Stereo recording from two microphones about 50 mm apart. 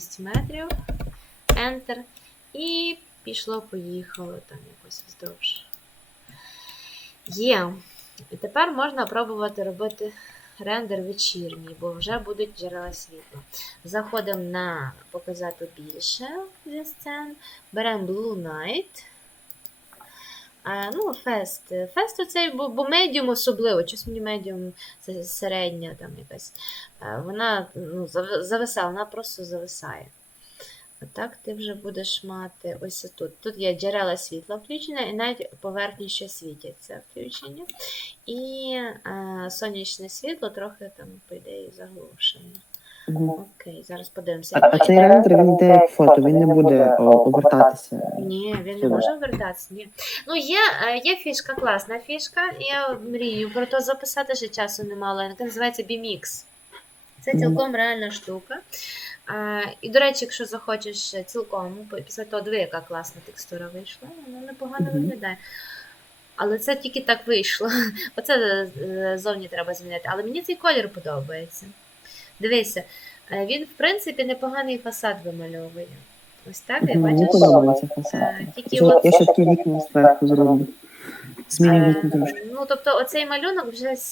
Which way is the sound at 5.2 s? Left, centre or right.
Left.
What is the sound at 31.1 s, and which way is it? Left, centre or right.
A woman's voice, centre.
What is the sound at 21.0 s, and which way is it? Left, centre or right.
A woman's voice, centre.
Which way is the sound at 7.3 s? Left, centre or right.
Centre.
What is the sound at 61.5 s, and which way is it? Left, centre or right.
A woman's voice, centre.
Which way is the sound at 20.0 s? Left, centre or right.
Centre.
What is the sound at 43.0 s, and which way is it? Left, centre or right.
A woman's voice, centre.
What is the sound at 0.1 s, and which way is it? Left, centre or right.
Speech, centre.